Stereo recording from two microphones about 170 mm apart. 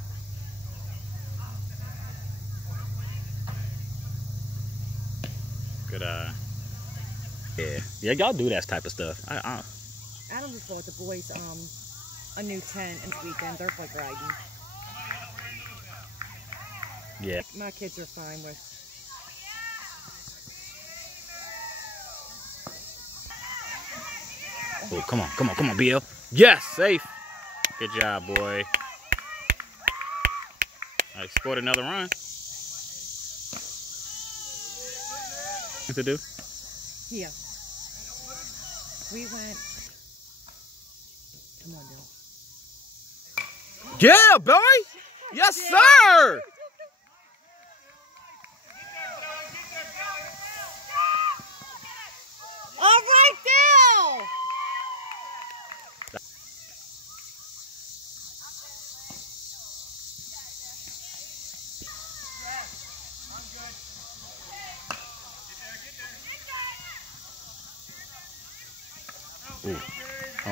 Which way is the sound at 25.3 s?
5° right (ahead or behind).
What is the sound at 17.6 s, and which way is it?
Speech, 55° right (ahead or behind).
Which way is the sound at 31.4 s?
Centre (ahead or behind).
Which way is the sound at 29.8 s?
65° right (ahead or behind).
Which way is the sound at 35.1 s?
Centre (ahead or behind).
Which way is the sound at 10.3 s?
55° right (ahead or behind).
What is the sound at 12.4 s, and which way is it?
Speech, 55° right (ahead or behind).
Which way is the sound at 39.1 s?
50° right (ahead or behind).